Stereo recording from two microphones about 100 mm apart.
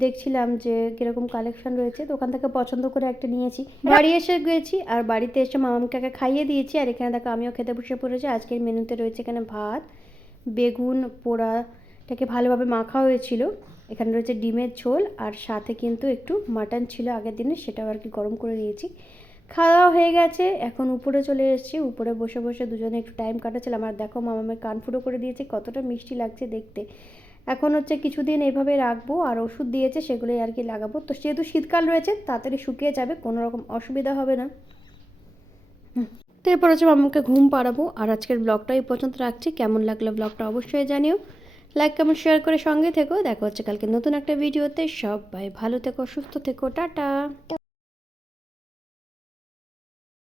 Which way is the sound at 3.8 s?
5° left (ahead or behind).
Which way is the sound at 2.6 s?
30° left (ahead or behind).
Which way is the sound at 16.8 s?
15° left (ahead or behind).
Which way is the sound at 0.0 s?
15° left (ahead or behind).